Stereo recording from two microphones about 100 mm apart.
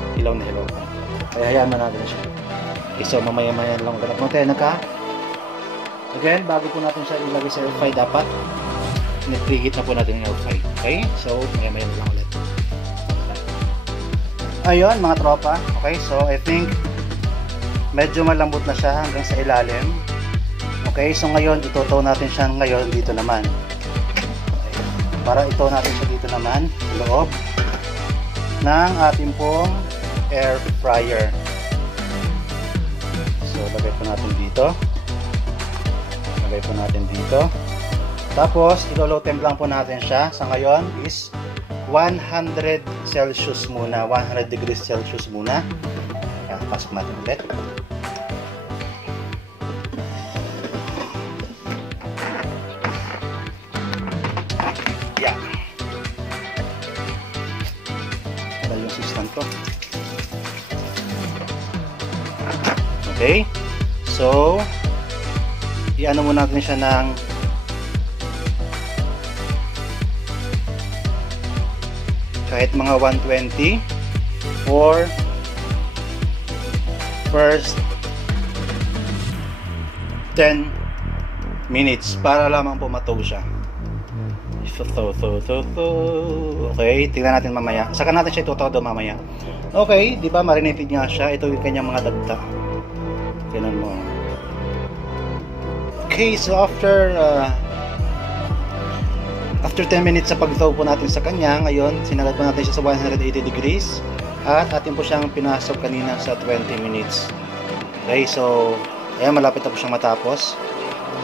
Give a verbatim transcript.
Hilaw na hilaw pa. Kaya hayaan na natin siya. Okay, so mamaya-maya lang ganap mo tayo nagka. Again, bago po natin siya ilagay sa L five dapat nag-preheat na po natin yung L five. Okay? So mamaya-maya lang ulit. Ayun mga tropa. Okay, so I think medyo malambot na siya hanggang sa ilalim. Okay, so ngayon itotow natin siya ngayon dito naman. Okay. Para itow natin siya dito naman sa loob ng ating pong air fryer. So lagay po natin dito. Lagay po natin dito. Tapos ilo-low temp lang po natin siya. Sa ngayon is one hundred Celsius muna, one hundred degrees Celsius muna. Ayan, pasok natin ulit. Yeah. Ito yung system ko. Okay. So, i-ano muna natin siya ng kahit mga one twenty or first ten minutes para lamang po matow siya. So, so, so, so, so. Okay, tingnan natin mamaya. Saka natin siya itutow mamaya. Okay, di ba marinated nga siya. Ito yung kanyang mga dagta. Tingnan mo. Okay, so after uh, after ten minutes sa pagtaw po natin sa kanya, ngayon sinagad po natin siya sa one hundred eighty degrees at atin po siyang pinasok kanina sa twenty minutes. Okay, so ayan, malapit na po siyang matapos.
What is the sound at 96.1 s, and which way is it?
Speech, centre (ahead or behind).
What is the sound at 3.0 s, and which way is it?
Speech, 55° right (ahead or behind).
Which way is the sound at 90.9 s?
10° right (ahead or behind).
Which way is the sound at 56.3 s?
Centre (ahead or behind).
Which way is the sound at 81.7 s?
5° right (ahead or behind).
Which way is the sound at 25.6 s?
20° right (ahead or behind).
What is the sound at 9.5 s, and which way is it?
Speech, 60° right (ahead or behind).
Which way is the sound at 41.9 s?
10° right (ahead or behind).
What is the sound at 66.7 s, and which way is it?
Speech, 10° right (ahead or behind).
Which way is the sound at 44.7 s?
25° right (ahead or behind).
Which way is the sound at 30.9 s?
Centre (ahead or behind).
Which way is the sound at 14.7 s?
15° right (ahead or behind).